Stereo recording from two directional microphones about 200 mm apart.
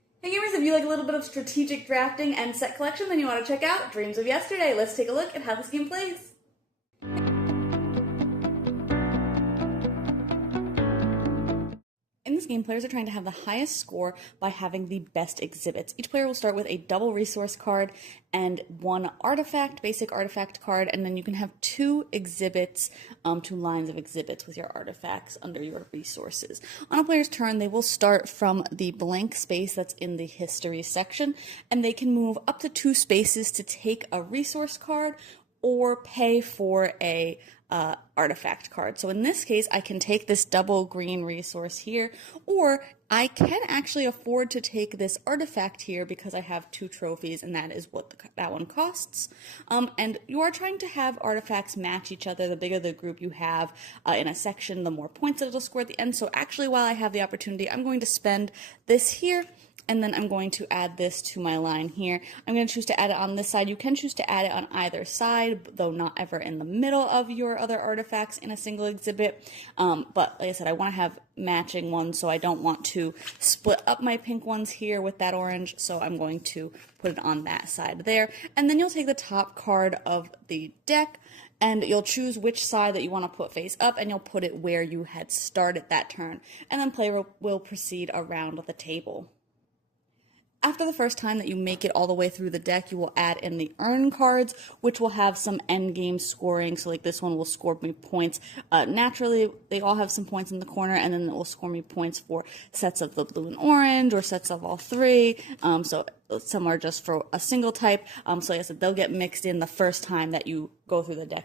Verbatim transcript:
Hey gamers, if you like a little bit of strategic drafting and set collection, then you want to check out Dreams of Yesterday. Let's take a look at how this game plays. In this game, players are trying to have the highest score by having the best exhibits. Each player will start with a double resource card and one artifact, basic artifact card, and then you can have two exhibits, um, two lines of exhibits with your artifacts under your resources. On a player's turn, they will start from the blank space that's in the history section, and they can move up to two spaces to take a resource card or pay for a uh, artifact card. So in this case, I can take this double green resource here, or I can actually afford to take this artifact here because I have two trophies, and that is what the, that one costs. Um, and you are trying to have artifacts match each other. The bigger the group you have uh, in a section, the more points it'll score at the end. So actually, while I have the opportunity, I'm going to spend this here, and then I'm going to add this to my line here. I'm going to choose to add it on this side. You can choose to add it on either side, though not ever in the middle of your other artifacts in a single exhibit. Um, but like I said, I want to have matching ones, so I don't want to split up my pink ones here with that orange, so I'm going to put it on that side there. And then you'll take the top card of the deck, and you'll choose which side that you want to put face up, and you'll put it where you had started that turn. And then player will proceed around the table. After the first time that you make it all the way through the deck, you will add in the earn cards, which will have some end game scoring. So like this one will score me points. Uh, naturally, they all have some points in the corner, and then it will score me points for sets of the blue and orange or sets of all three. Um, so some are just for a single type. Um, so like I said, they'll get mixed in the first time that you go through the deck.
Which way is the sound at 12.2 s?
35° right (ahead or behind).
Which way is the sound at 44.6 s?
40° right (ahead or behind).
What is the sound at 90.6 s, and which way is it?
A woman's voice, 35° right (ahead or behind).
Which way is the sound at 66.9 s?
35° right (ahead or behind).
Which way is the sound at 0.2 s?
Centre (ahead or behind).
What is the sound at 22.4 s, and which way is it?
A woman's voice, 40° right (ahead or behind).